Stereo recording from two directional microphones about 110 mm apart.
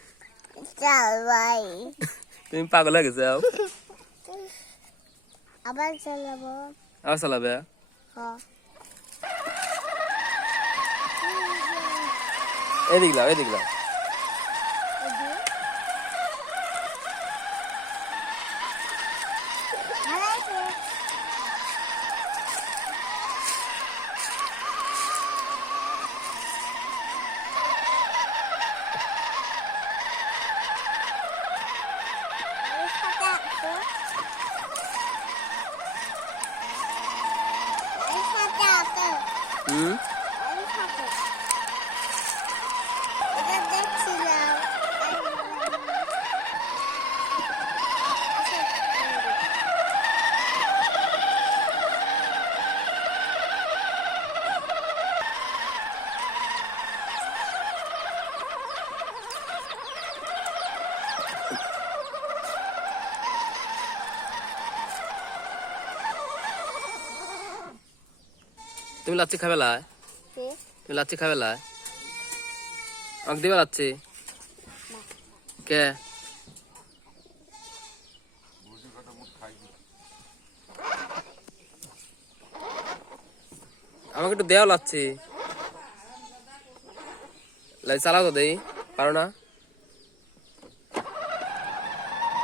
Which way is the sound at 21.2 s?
35° right (ahead or behind).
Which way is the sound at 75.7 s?
10° left (ahead or behind).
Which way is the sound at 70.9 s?
10° left (ahead or behind).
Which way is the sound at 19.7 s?
35° right (ahead or behind).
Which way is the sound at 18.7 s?
25° right (ahead or behind).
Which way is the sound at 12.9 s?
25° left (ahead or behind).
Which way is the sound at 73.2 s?
15° left (ahead or behind).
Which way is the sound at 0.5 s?
35° left (ahead or behind).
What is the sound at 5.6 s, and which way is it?
A child's voice, 40° left (ahead or behind).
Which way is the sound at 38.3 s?
50° left (ahead or behind).